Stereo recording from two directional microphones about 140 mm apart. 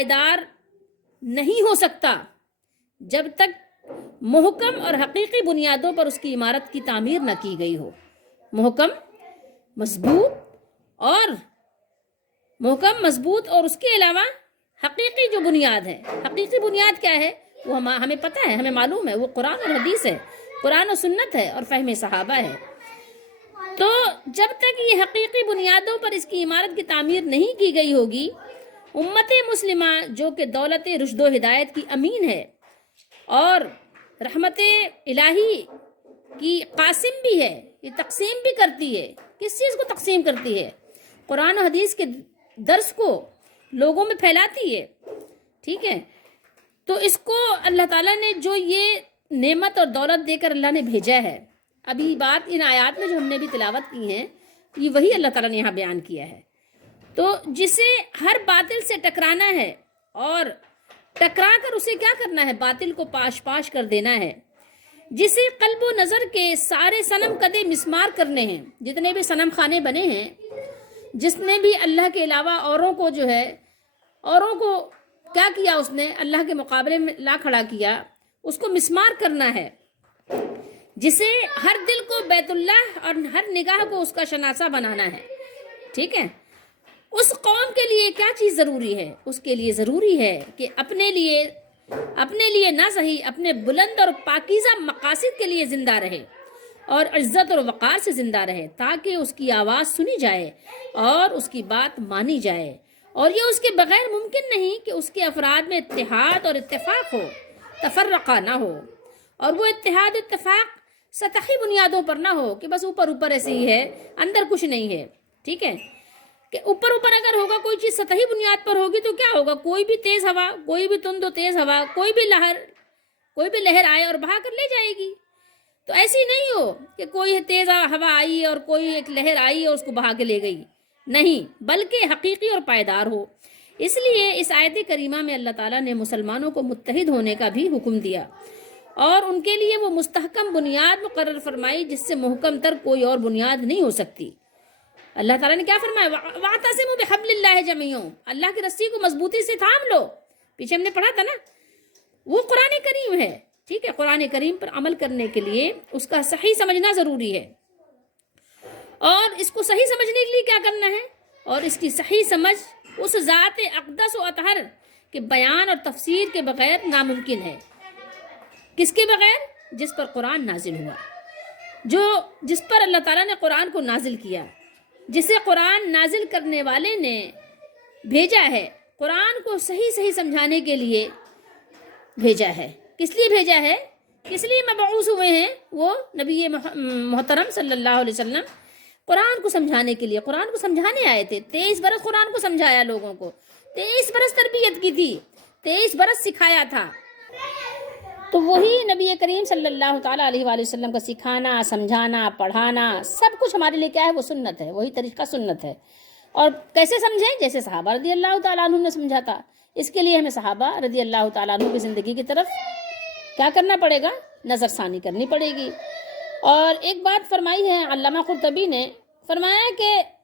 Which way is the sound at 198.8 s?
20° left (ahead or behind).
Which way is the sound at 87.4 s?
40° left (ahead or behind).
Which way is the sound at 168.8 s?
40° left (ahead or behind).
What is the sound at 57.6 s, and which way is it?
A woman's voice, 40° left (ahead or behind).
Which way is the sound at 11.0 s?
45° left (ahead or behind).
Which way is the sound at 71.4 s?
30° left (ahead or behind).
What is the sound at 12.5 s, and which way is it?
A woman's voice, 35° left (ahead or behind).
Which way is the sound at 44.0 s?
40° left (ahead or behind).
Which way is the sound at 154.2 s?
45° left (ahead or behind).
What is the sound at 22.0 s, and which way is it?
A woman's voice, 40° left (ahead or behind).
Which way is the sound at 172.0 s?
40° left (ahead or behind).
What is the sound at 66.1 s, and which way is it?
A woman's voice, 40° left (ahead or behind).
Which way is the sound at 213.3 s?
30° left (ahead or behind).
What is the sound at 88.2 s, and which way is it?
A woman's voice, 40° left (ahead or behind).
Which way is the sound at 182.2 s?
35° left (ahead or behind).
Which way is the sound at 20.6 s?
40° left (ahead or behind).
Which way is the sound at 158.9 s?
45° left (ahead or behind).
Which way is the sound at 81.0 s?
40° left (ahead or behind).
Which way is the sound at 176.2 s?
40° left (ahead or behind).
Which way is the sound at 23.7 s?
40° left (ahead or behind).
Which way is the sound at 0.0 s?
40° left (ahead or behind).